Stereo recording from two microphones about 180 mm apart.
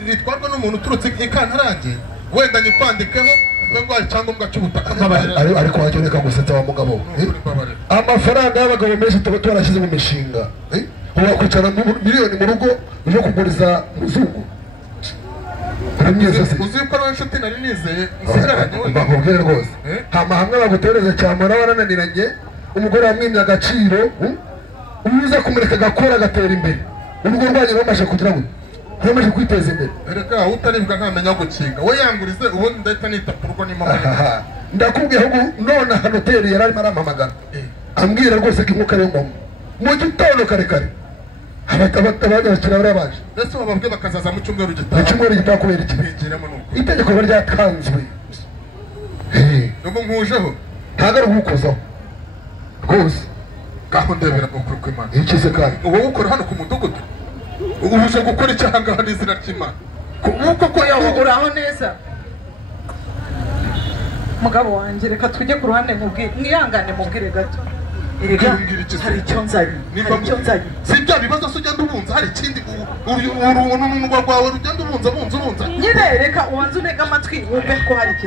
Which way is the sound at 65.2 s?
30° right (ahead or behind).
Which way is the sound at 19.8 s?
35° right (ahead or behind).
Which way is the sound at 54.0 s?
25° right (ahead or behind).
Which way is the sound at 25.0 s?
60° right (ahead or behind).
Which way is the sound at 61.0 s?
30° right (ahead or behind).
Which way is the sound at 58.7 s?
60° right (ahead or behind).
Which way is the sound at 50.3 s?
35° right (ahead or behind).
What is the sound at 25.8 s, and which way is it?
A man's voice, 35° right (ahead or behind).